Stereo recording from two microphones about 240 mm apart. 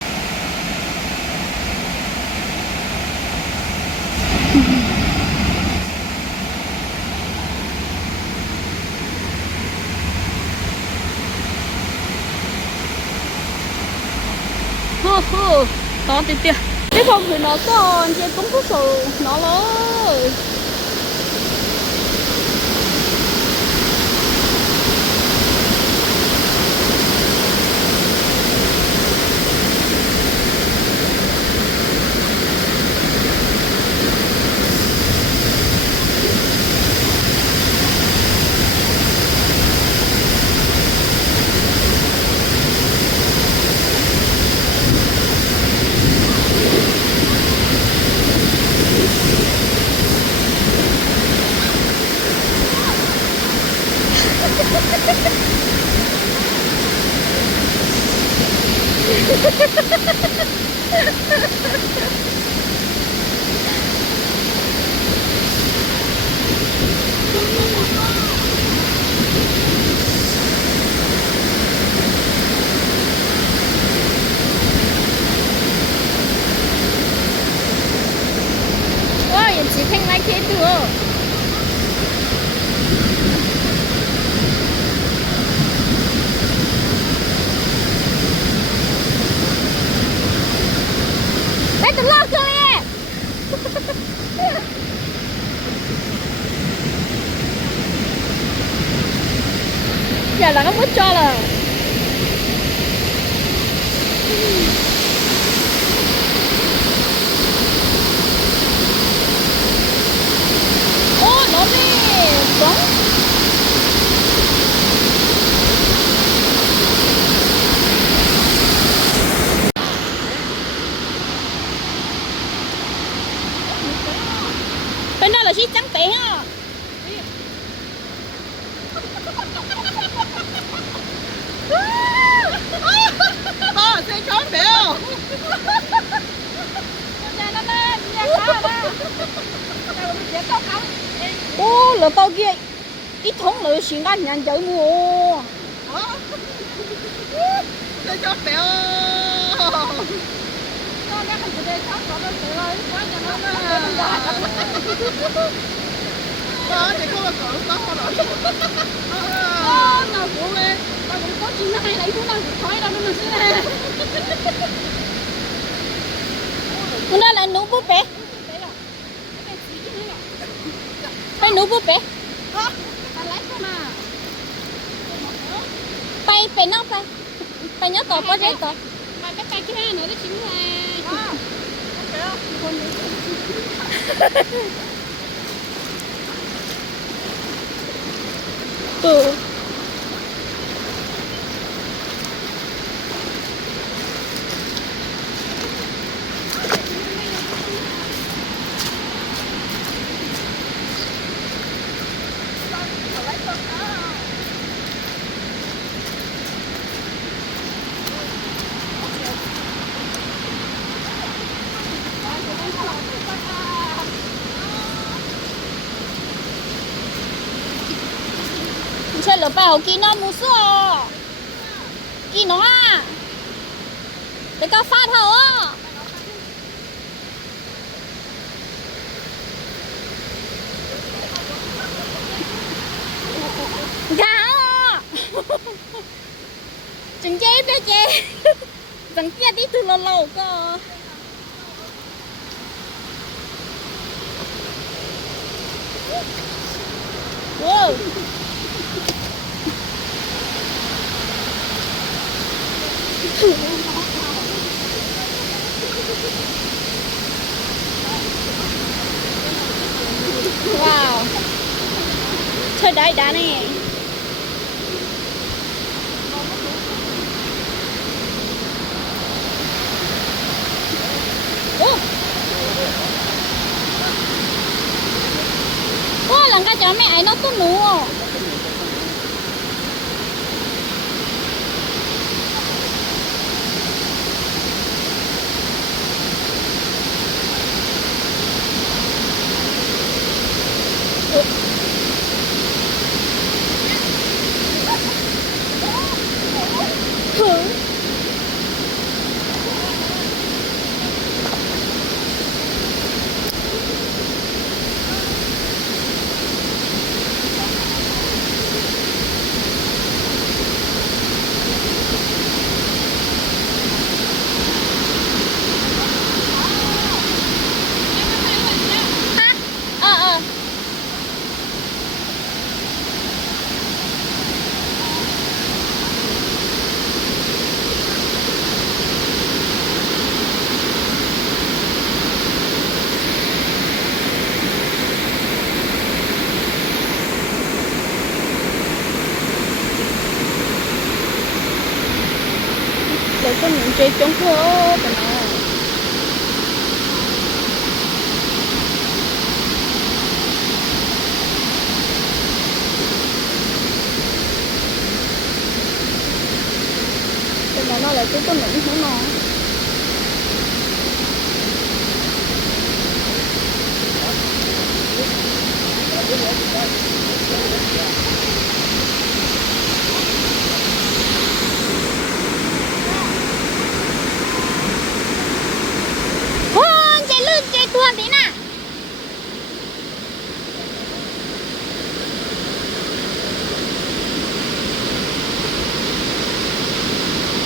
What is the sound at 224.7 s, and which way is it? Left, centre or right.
Speech, left.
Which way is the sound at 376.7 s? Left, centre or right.
Centre.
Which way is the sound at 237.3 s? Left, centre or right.
Left.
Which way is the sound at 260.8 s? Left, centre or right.
Left.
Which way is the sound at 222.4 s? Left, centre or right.
Left.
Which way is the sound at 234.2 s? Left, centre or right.
Left.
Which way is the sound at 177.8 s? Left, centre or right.
Centre.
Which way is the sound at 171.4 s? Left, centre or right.
Centre.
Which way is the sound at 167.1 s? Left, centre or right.
Left.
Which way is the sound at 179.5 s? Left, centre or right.
Left.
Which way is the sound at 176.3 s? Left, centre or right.
Left.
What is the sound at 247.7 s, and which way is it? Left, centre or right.
Speech, centre.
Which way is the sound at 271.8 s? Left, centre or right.
Left.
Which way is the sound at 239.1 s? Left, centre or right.
Left.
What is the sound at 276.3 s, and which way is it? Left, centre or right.
Speech, left.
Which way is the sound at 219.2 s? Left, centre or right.
Centre.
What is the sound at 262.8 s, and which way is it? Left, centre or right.
Speech, left.